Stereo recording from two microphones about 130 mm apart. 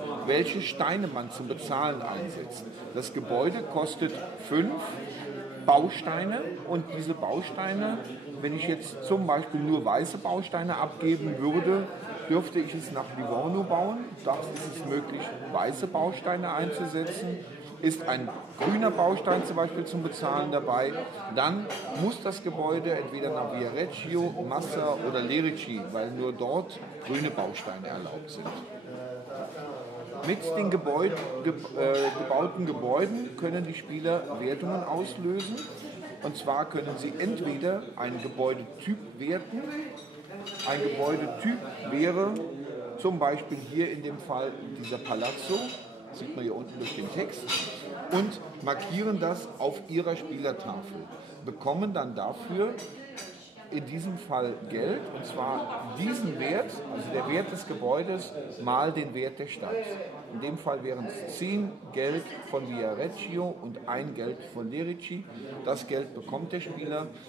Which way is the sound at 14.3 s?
35° right (ahead or behind).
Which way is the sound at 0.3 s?
35° right (ahead or behind).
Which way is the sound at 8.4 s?
30° right (ahead or behind).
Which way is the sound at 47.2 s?
35° right (ahead or behind).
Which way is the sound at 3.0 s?
35° right (ahead or behind).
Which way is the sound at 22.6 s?
35° right (ahead or behind).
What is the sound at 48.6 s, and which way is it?
Speech, 40° right (ahead or behind).